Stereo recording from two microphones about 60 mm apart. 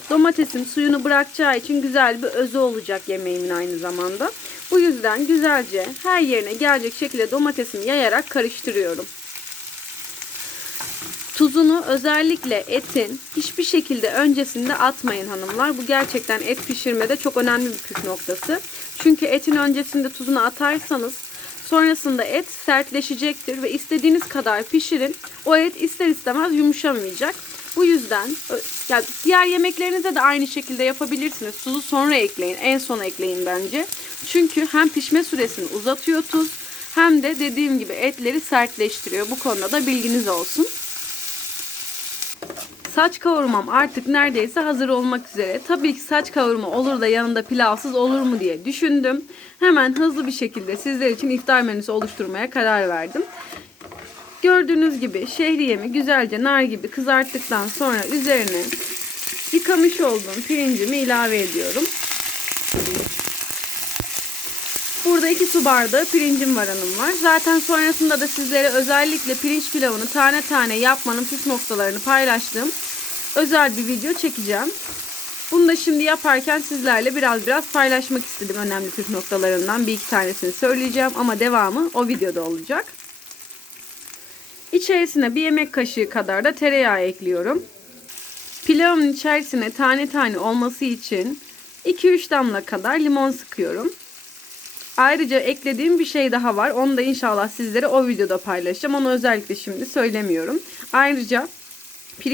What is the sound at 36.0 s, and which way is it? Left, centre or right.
Frying, centre.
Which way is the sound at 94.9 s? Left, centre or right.
Centre.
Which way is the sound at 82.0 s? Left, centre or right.
Centre.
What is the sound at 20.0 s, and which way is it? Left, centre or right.
Frying, left.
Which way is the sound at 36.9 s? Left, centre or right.
Centre.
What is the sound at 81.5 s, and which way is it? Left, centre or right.
Frying, left.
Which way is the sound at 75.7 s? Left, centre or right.
Centre.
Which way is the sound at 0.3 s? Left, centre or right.
Centre.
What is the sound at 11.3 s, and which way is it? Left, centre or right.
Frying, centre.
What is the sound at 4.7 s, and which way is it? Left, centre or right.
Frying, left.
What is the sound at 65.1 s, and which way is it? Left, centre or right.
Frying, left.